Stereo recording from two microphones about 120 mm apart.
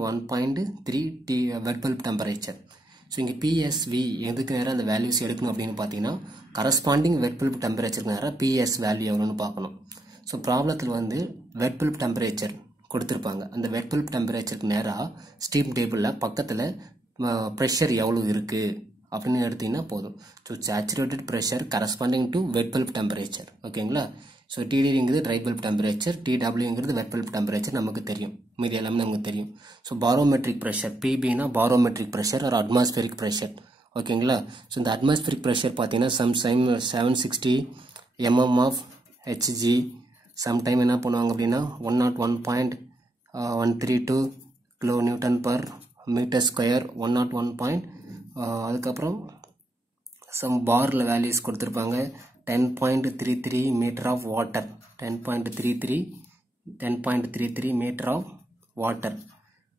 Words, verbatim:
one point three T wet bulb temperature. So இங்க P S V எதுக்கு நேரா அந்த வேல்யூஸ் எடுக்கணும் அப்படினு பாத்தீங்கன்னா corresponding wet bulb temperature நேரா P S வேல்யூ எவ்வளவுன்னு பார்க்கணும். So ப்ராப்ளத்துல வந்து wet bulb temperature கொடுத்திருப்பாங்க. அந்த wet bulb temperature நேரா steam tableல பக்கத்துல pressure எவ்வளவு இருக்கு அப்படினு எடுத்தீங்கன்னா போதும். So saturated pressure corresponding to wet bulb temperature. ஓகேங்களா? So T D ங்கிறது dry bulb temperature, T W ங்கிறது wet bulb temperature நமக்கு தெரியும். மீதி எல்லாமே நமக்கு தெரியும். So barometric pressure P B னா barometric pressure or atmospheric pressure. ஓகேங்களா? So இந்த atmospheric pressure பாத்தீங்கன்னா some time seven sixty millimeters of H G, sometime என்ன பண்ணுவாங்க அப்படினா one oh one point one three two kilonewton per meter square, one oh one point அதுக்கு அப்புறம் some barல values கொடுத்திருப்பாங்க ten point three three meter of water, ten point three three ten point three three meter of water.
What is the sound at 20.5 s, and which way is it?
Speech, 30° right (ahead or behind).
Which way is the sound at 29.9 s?
35° right (ahead or behind).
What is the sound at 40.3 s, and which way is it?
Speech, 30° right (ahead or behind).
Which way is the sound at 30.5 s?
15° right (ahead or behind).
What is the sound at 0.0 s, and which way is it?
Speech, 30° right (ahead or behind).